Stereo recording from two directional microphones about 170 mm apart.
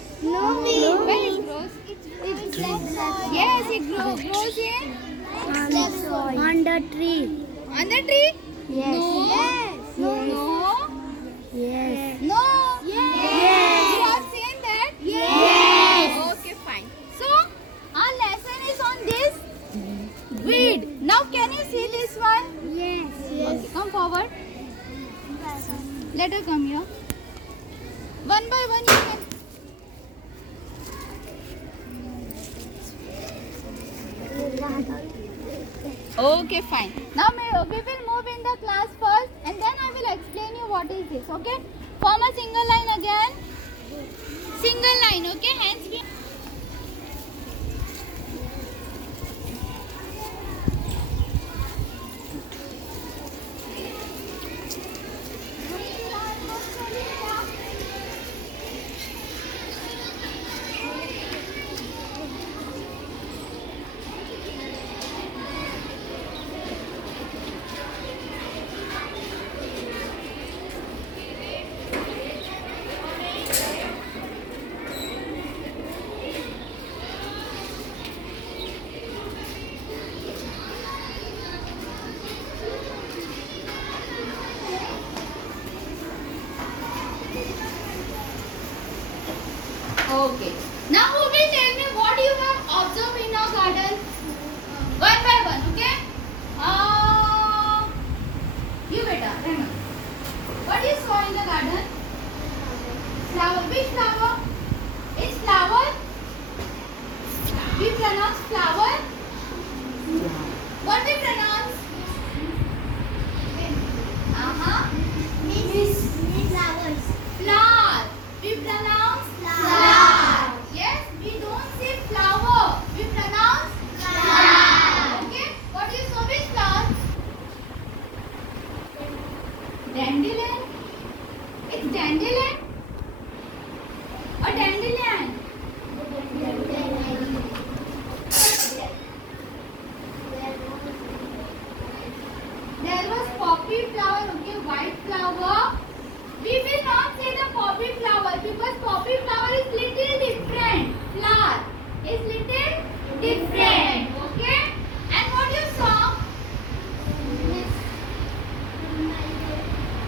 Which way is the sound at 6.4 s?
80° right.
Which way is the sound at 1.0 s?
30° left (ahead or behind).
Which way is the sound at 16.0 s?
75° left (ahead or behind).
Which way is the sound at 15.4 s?
35° right (ahead or behind).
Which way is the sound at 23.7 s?
30° left (ahead or behind).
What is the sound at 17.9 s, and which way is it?
Children playing, 30° left (ahead or behind).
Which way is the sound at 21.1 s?
30° left (ahead or behind).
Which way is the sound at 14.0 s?
35° left (ahead or behind).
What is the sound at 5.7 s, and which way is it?
A child's voice, 25° right (ahead or behind).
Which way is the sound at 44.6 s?
70° left (ahead or behind).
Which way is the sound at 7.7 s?
80° left.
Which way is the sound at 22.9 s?
70° right (ahead or behind).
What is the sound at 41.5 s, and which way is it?
A child's voice, 25° left (ahead or behind).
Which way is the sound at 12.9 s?
60° right (ahead or behind).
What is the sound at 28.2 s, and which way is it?
Speech, 35° left (ahead or behind).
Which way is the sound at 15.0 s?
45° right (ahead or behind).